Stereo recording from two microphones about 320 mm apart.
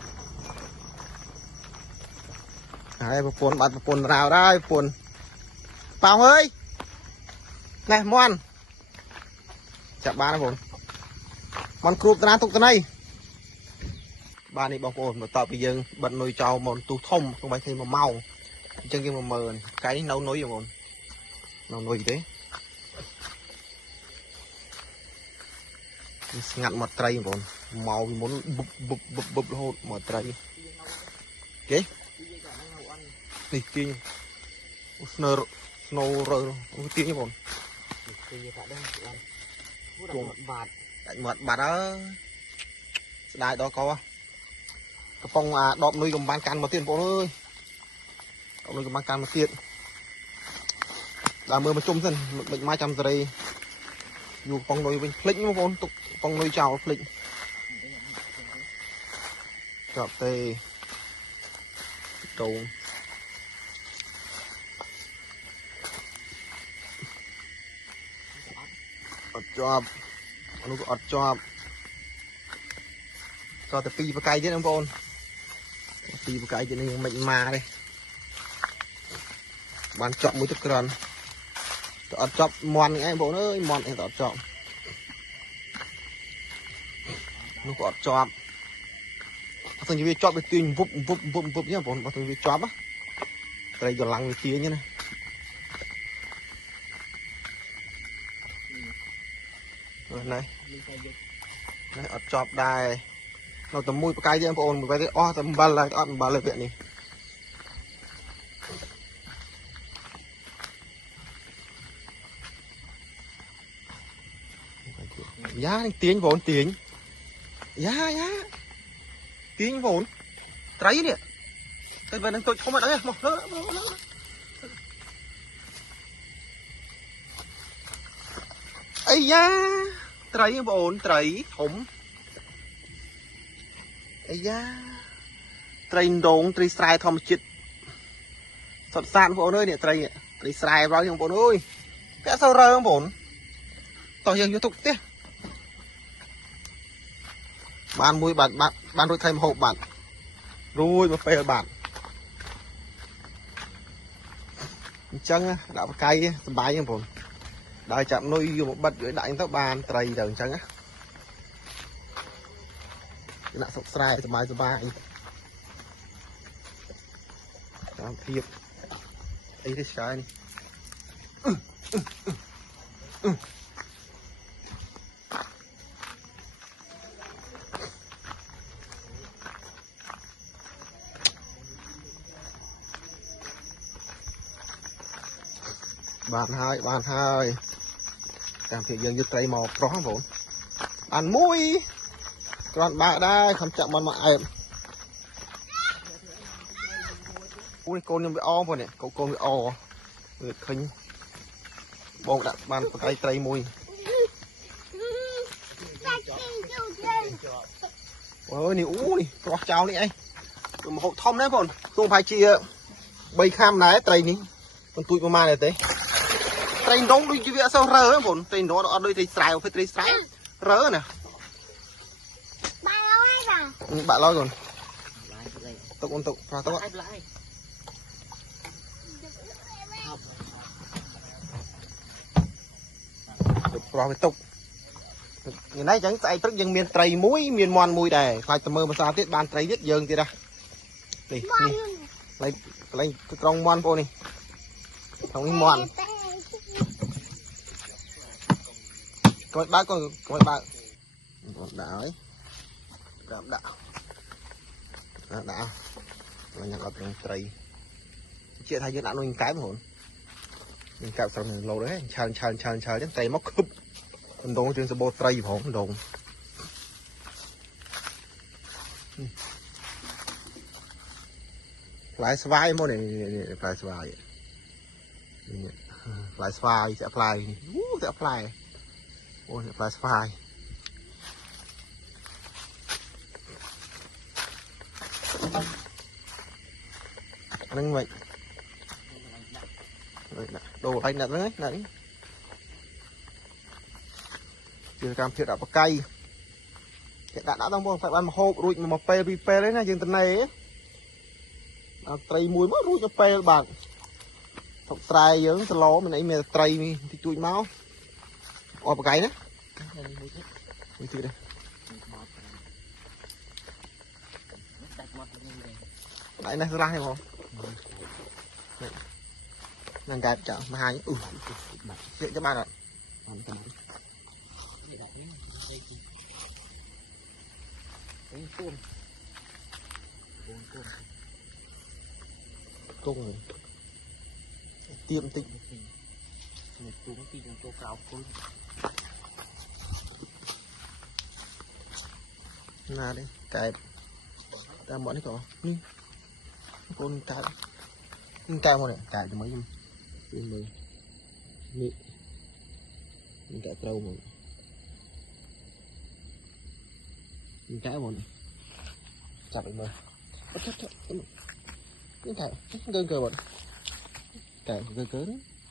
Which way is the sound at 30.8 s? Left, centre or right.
Centre.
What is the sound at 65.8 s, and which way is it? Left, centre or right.
Squeal, centre.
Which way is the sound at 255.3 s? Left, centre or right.
Centre.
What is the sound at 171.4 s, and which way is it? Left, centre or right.
Speech, centre.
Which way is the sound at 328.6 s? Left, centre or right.
Centre.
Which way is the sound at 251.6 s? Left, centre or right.
Centre.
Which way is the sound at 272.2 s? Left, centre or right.
Centre.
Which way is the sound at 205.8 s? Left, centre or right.
Centre.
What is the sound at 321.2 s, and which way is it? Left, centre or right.
Speech, centre.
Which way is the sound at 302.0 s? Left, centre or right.
Centre.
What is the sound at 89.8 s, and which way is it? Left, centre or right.
Speech, centre.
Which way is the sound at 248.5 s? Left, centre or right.
Centre.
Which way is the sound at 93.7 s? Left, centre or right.
Centre.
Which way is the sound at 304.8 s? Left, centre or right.
Centre.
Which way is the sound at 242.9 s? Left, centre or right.
Centre.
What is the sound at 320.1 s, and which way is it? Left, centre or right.
Speech, centre.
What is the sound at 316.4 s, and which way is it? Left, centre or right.
Speech, centre.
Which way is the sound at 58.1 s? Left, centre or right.
Centre.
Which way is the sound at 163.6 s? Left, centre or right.
Centre.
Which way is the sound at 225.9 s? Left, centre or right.
Centre.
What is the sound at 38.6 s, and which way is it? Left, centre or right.
Speech, centre.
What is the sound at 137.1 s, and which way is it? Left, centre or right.
Speech, centre.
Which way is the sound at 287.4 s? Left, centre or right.
Centre.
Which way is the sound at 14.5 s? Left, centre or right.
Centre.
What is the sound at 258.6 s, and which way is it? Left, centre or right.
Speech, centre.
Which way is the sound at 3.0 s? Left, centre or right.
Centre.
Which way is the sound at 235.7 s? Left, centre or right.
Centre.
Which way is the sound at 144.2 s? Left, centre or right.
Centre.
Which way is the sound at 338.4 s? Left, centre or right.
Centre.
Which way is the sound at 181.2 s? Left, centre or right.
Centre.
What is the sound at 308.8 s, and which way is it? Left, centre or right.
Speech, centre.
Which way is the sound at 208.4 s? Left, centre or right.
Centre.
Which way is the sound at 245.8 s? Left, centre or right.
Left.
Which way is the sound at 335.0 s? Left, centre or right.
Centre.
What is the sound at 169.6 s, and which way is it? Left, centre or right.
Speech, centre.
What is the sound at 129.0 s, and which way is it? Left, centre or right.
A woman's voice, centre.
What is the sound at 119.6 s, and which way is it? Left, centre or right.
Speech, centre.